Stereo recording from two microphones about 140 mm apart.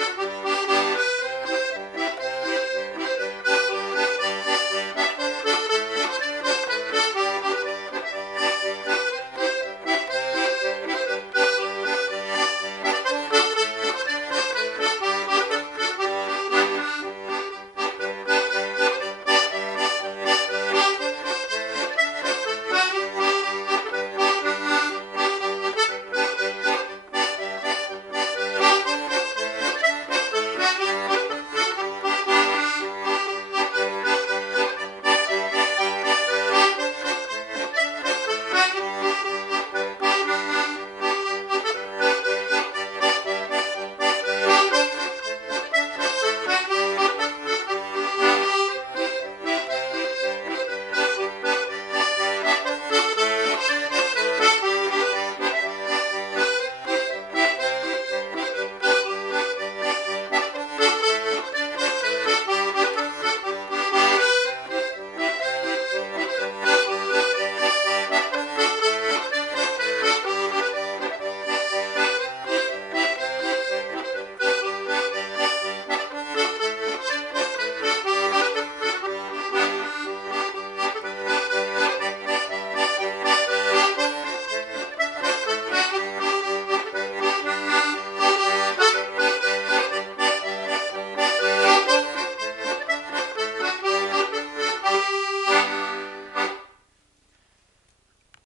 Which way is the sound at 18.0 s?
10° right (ahead or behind).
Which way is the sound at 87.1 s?
10° right (ahead or behind).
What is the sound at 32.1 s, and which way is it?
Accordion, 10° right (ahead or behind).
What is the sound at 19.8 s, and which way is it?
Accordion, 5° right (ahead or behind).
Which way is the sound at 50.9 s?
5° right (ahead or behind).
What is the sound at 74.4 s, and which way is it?
Accordion, 10° right (ahead or behind).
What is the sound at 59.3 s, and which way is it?
Accordion, 10° right (ahead or behind).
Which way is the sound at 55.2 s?
15° right (ahead or behind).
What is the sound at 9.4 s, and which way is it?
Accordion, 10° right (ahead or behind).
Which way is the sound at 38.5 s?
5° right (ahead or behind).